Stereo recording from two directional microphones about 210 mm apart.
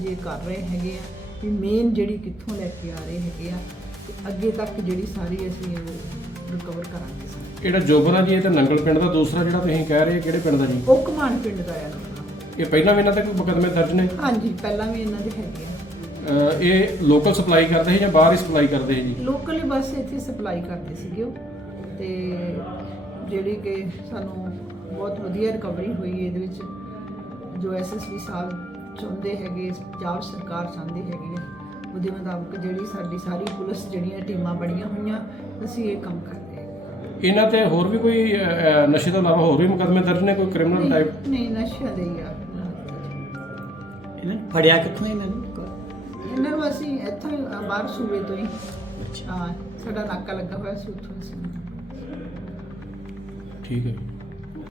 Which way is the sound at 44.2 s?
25° right (ahead or behind).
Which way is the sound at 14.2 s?
Centre (ahead or behind).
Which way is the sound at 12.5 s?
45° left (ahead or behind).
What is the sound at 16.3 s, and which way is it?
Speech, 45° left (ahead or behind).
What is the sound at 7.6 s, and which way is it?
Speech, 45° left (ahead or behind).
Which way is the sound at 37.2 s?
45° left (ahead or behind).